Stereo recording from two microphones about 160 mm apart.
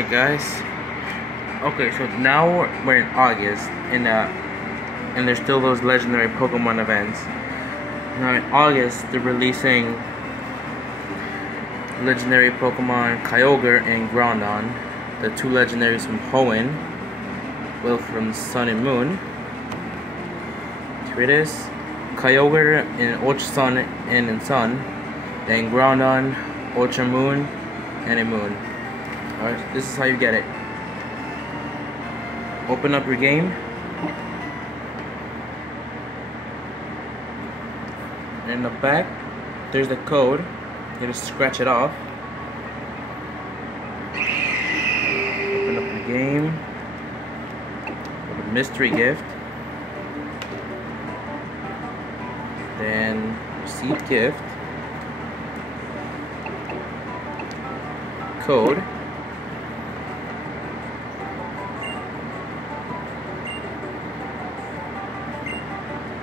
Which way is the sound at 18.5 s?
15° right (ahead or behind).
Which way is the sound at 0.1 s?
15° right (ahead or behind).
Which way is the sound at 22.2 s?
20° right (ahead or behind).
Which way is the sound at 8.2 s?
20° right (ahead or behind).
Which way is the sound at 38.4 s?
25° right (ahead or behind).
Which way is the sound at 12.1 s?
15° right (ahead or behind).